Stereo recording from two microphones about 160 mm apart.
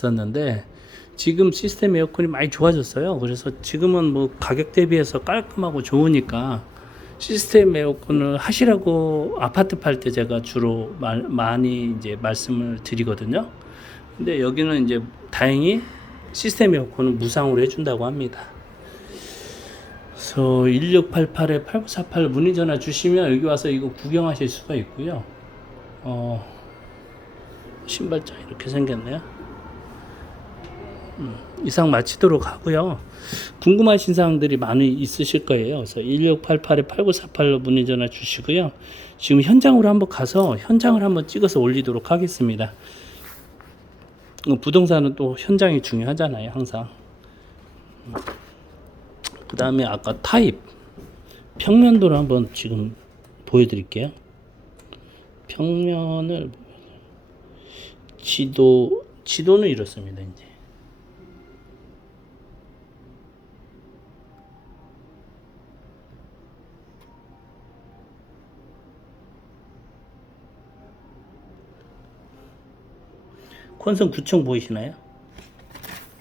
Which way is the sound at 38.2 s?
50° right (ahead or behind).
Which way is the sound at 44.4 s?
40° right (ahead or behind).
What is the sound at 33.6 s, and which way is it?
Speech, 45° right (ahead or behind).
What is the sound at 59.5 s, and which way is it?
Speech, 15° right (ahead or behind).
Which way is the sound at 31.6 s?
25° right (ahead or behind).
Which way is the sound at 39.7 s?
30° right (ahead or behind).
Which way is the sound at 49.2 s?
25° right (ahead or behind).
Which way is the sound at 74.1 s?
45° left (ahead or behind).